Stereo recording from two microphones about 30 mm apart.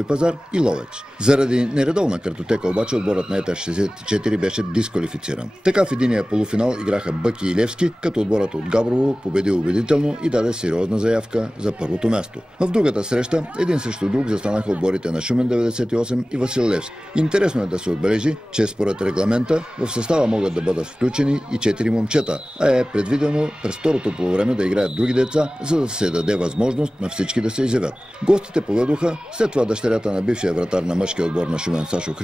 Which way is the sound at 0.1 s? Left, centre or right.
Right.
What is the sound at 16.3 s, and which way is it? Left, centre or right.
Speech, right.